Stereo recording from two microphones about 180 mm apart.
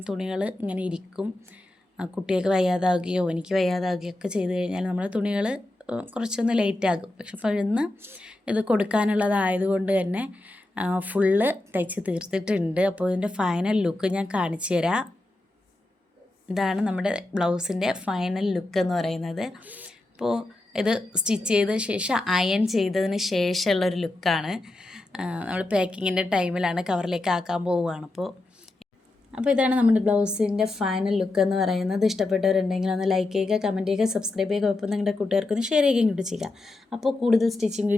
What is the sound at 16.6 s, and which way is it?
A woman's voice, centre (ahead or behind).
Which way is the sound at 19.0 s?
Centre (ahead or behind).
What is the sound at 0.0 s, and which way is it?
A woman's voice, 5° right (ahead or behind).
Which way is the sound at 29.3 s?
5° right (ahead or behind).